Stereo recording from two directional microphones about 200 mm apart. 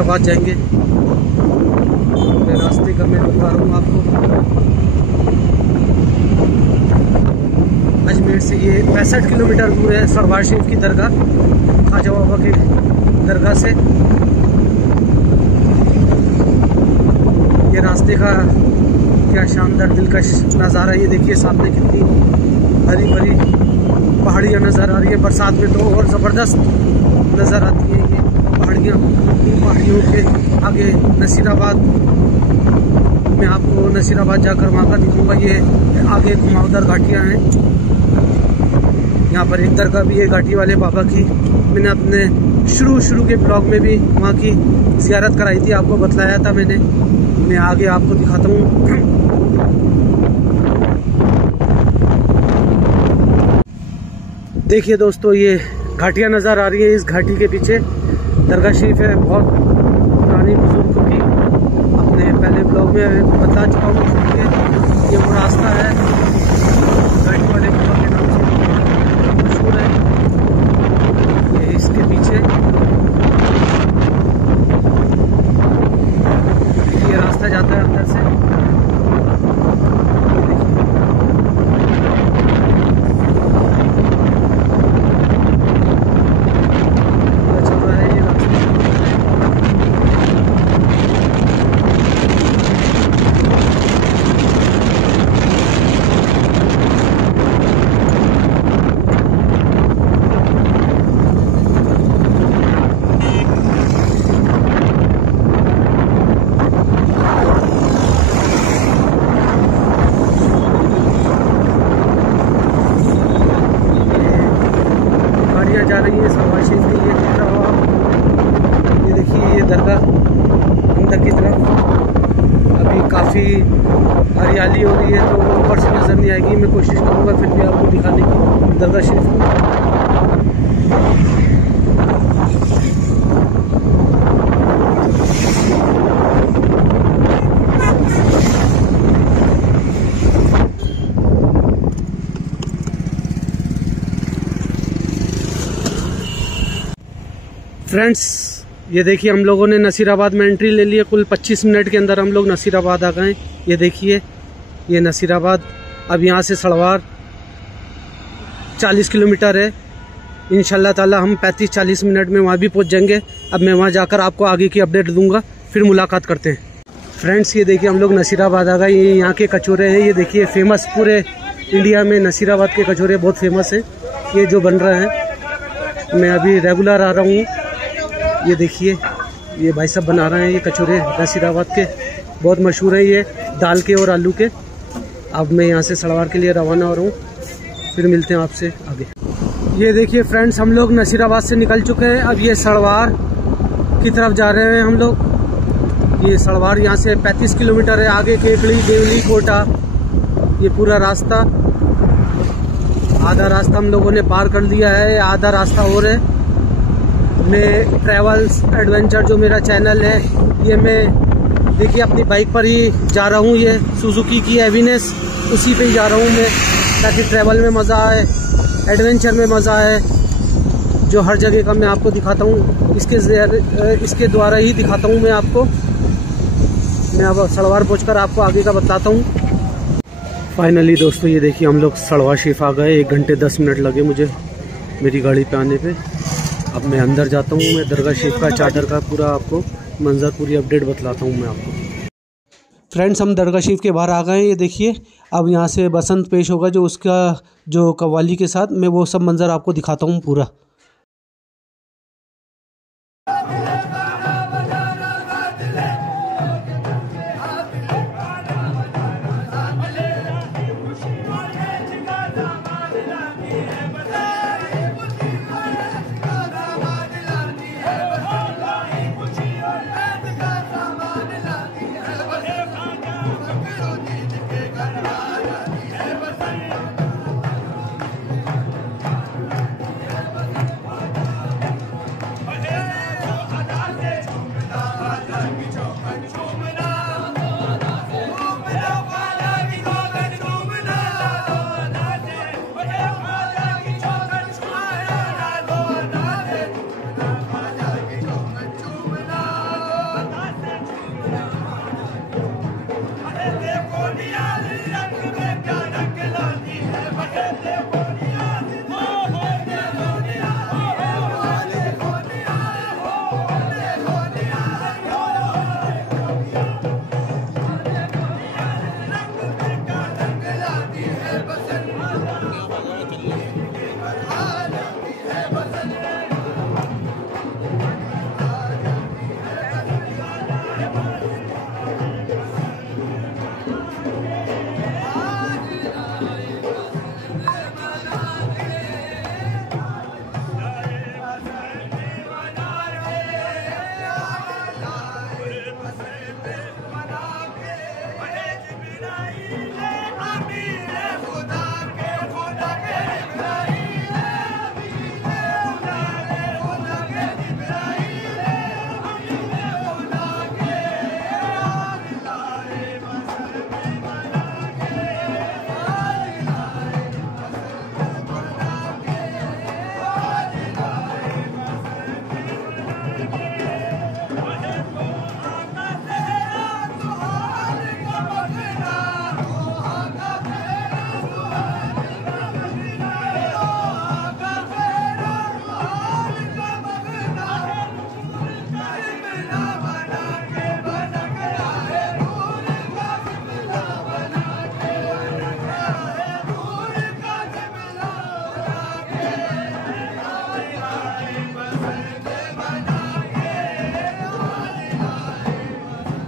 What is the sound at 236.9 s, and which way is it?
Speech, 5° right (ahead or behind).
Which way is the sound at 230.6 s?
5° right (ahead or behind).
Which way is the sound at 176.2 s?
5° right (ahead or behind).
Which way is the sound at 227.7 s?
15° left (ahead or behind).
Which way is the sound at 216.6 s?
50° left (ahead or behind).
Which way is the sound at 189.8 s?
10° left (ahead or behind).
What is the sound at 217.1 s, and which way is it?
Speech, 15° left (ahead or behind).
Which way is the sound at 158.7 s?
15° right (ahead or behind).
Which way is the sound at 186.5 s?
10° left (ahead or behind).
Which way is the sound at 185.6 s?
5° right (ahead or behind).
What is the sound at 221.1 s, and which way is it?
Speech, 15° left (ahead or behind).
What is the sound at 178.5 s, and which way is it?
A man's voice, 10° right (ahead or behind).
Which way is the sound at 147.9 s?
5° right (ahead or behind).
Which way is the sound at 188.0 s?
5° right (ahead or behind).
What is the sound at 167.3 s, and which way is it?
A man's voice, centre (ahead or behind).